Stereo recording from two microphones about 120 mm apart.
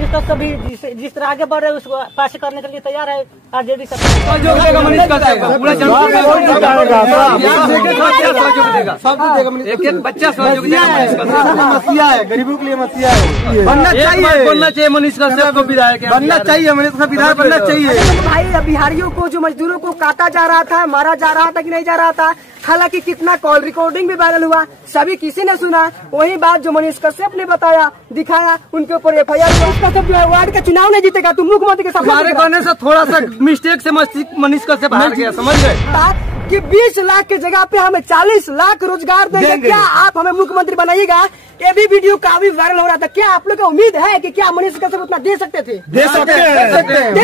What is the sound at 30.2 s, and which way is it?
Speech, 60° left (ahead or behind).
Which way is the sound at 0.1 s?
15° left (ahead or behind).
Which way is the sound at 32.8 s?
Centre (ahead or behind).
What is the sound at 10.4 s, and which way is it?
Speech, 50° right (ahead or behind).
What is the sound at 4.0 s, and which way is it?
Speech, centre (ahead or behind).